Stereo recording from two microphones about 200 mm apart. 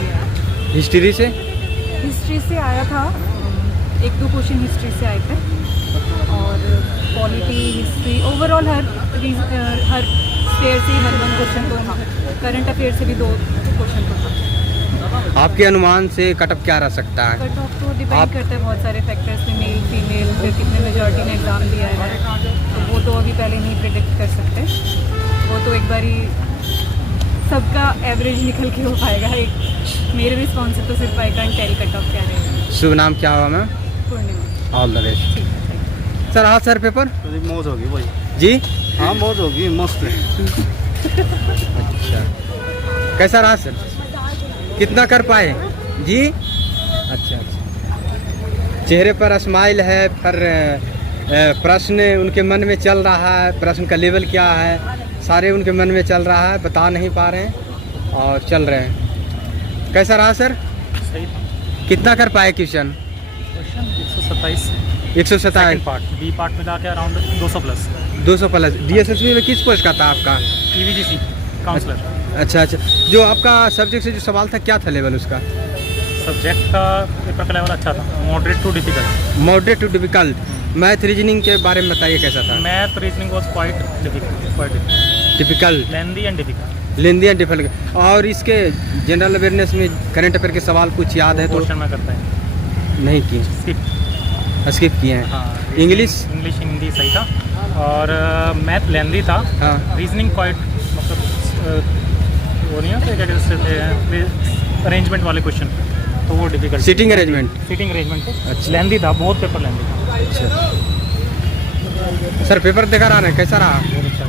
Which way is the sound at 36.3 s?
55° right (ahead or behind).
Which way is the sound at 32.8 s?
55° right (ahead or behind).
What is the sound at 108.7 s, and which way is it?
Speech, 10° right (ahead or behind).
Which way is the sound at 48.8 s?
60° right (ahead or behind).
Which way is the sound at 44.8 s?
60° right (ahead or behind).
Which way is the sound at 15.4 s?
55° right (ahead or behind).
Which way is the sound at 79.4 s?
60° right (ahead or behind).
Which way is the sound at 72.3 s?
55° right (ahead or behind).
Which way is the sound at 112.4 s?
55° right (ahead or behind).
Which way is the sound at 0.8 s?
55° right (ahead or behind).